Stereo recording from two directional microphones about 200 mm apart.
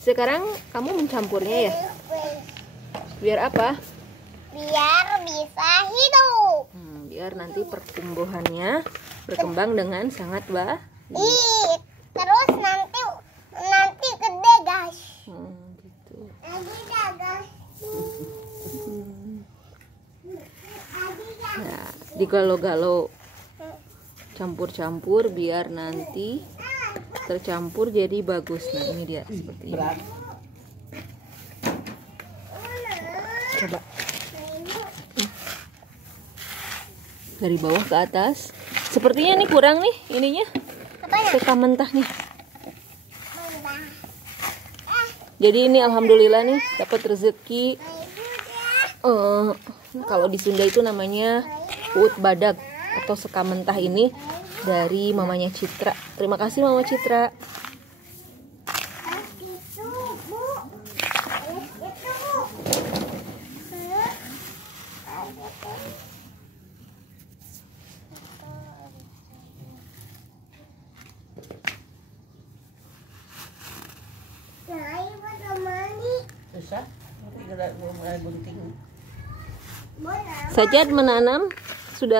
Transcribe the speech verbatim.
Sekarang kamu mencampurnya ya? Biar apa? Biar bisa hidup. Hmm, biar nanti pertumbuhannya berkembang dengan sangat baik. Ih, terus nanti nanti gede guys. Hmm, gitu. Gede guys. Hmm. Nah, digalo-galo, campur-campur biar nanti tercampur jadi bagus. Nah ini dia seperti ini. Coba dari bawah ke atas. Sepertinya ini kurang nih ininya. Seka mentahnya. Jadi ini alhamdulillah nih dapat rezeki. Uh, kalau di Sunda itu namanya uut badak atau seka mentah ini dari mamanya Citra. Terima kasih Mama Citra. Sajad menanam sudah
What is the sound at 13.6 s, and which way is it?
Babbling, 5° right (ahead or behind).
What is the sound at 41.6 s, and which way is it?
Speech, 25° right (ahead or behind).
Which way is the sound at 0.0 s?
5° left (ahead or behind).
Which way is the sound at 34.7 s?
25° left (ahead or behind).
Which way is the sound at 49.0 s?
25° right (ahead or behind).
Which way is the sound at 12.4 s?
10° right (ahead or behind).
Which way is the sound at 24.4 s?
20° right (ahead or behind).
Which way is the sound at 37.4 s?
25° right (ahead or behind).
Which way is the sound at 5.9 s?
10° right (ahead or behind).